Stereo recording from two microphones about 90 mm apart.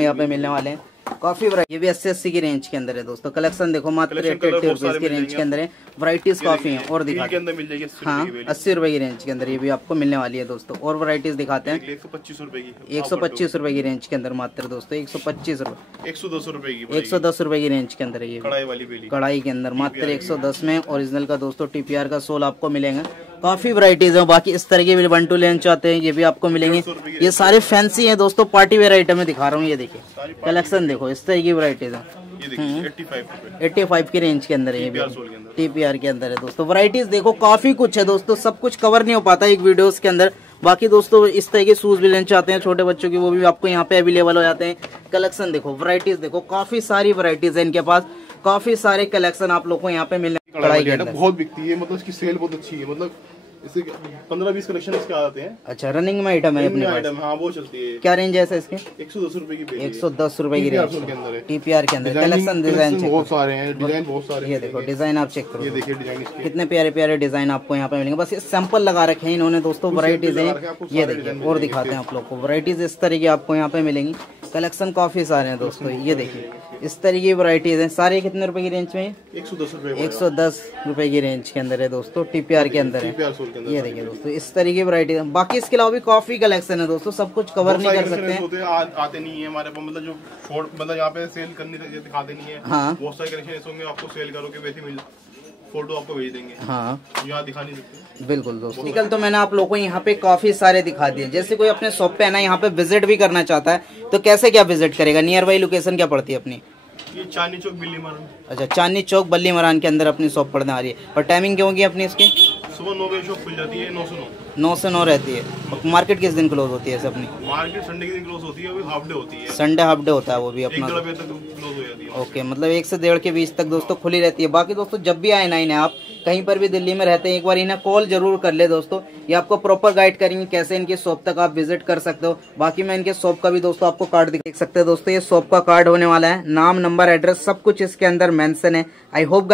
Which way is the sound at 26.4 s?
20° left (ahead or behind).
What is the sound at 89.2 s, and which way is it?
A man's voice, 5° right (ahead or behind).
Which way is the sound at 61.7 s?
25° left (ahead or behind).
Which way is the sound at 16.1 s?
10° right (ahead or behind).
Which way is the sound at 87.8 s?
40° right (ahead or behind).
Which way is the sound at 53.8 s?
55° right (ahead or behind).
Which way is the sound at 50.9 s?
25° right (ahead or behind).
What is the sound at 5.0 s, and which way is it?
Speech, 5° left (ahead or behind).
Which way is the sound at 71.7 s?
20° left (ahead or behind).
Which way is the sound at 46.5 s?
Centre (ahead or behind).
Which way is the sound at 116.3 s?
Centre (ahead or behind).